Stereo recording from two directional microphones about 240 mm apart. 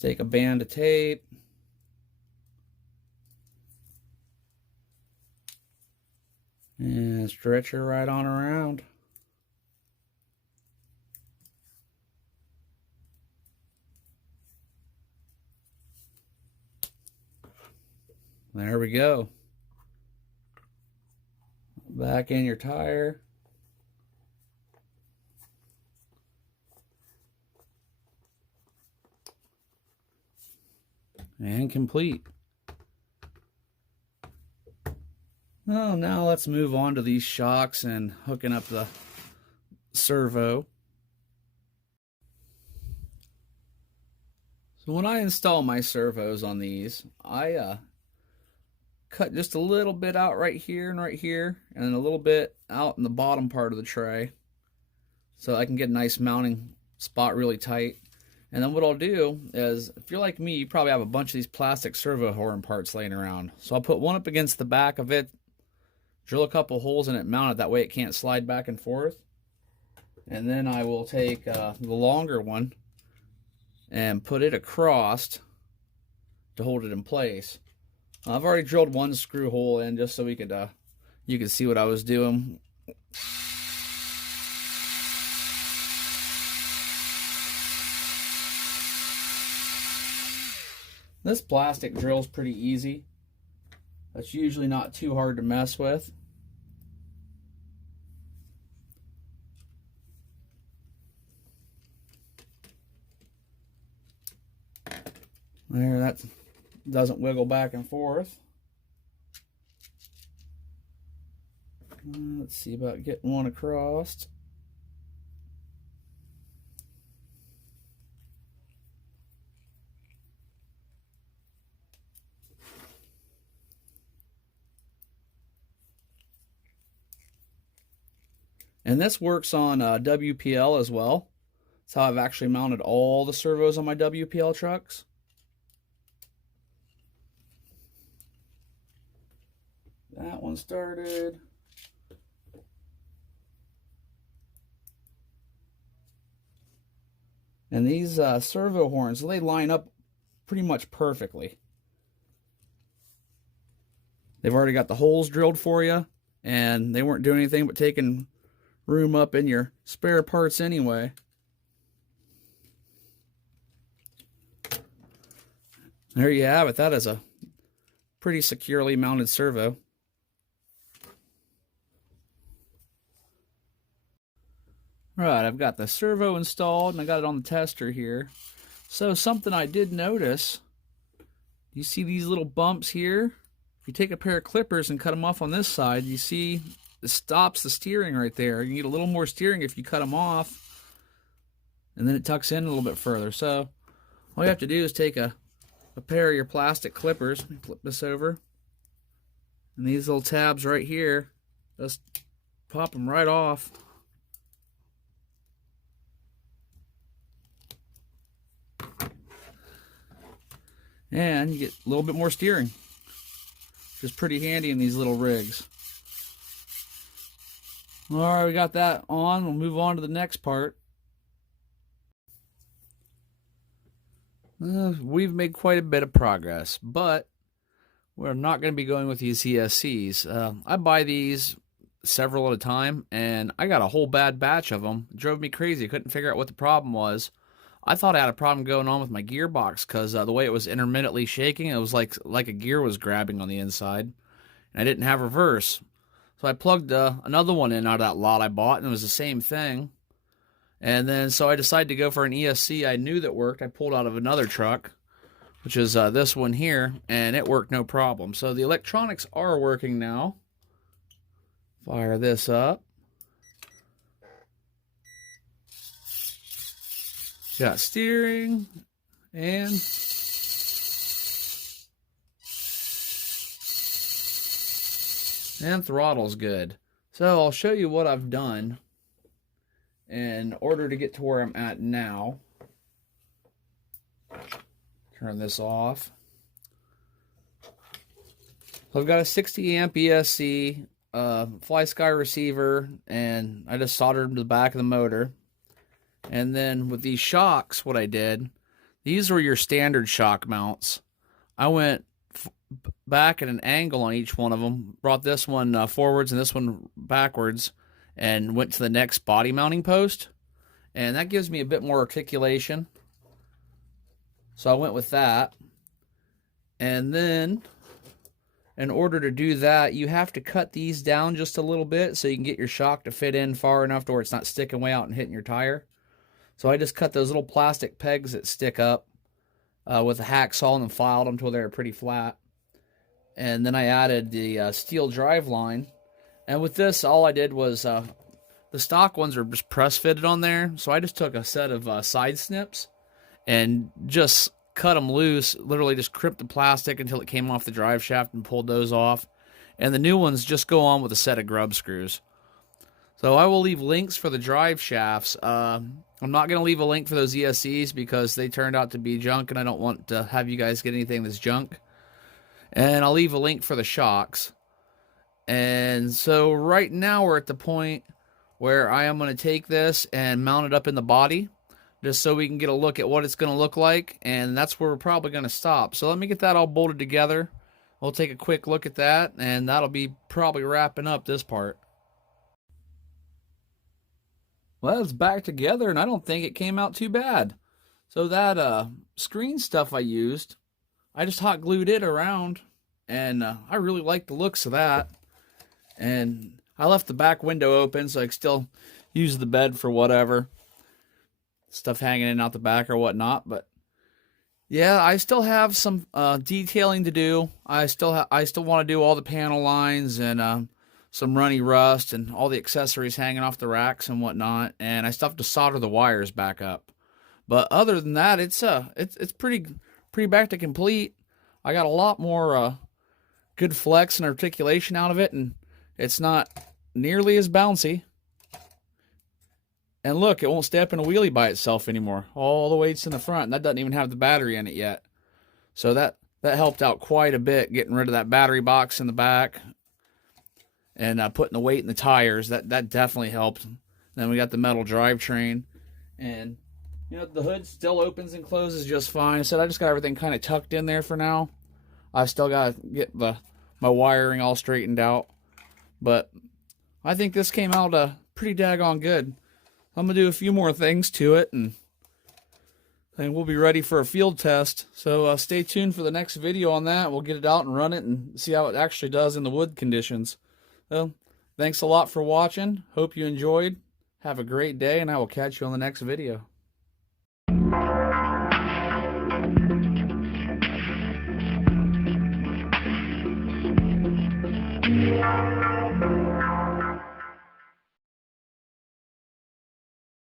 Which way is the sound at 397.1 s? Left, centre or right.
Left.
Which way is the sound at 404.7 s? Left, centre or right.
Left.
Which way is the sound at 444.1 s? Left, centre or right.
Left.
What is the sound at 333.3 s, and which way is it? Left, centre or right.
Speech, left.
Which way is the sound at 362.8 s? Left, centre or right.
Left.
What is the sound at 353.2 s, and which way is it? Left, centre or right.
Speech, left.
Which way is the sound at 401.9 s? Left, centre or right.
Left.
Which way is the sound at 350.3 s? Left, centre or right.
Left.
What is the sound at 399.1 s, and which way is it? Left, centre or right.
Speech, left.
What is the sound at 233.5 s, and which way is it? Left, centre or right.
Speech, left.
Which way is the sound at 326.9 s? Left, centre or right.
Left.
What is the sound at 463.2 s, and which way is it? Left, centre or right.
Speech, left.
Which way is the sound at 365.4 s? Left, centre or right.
Left.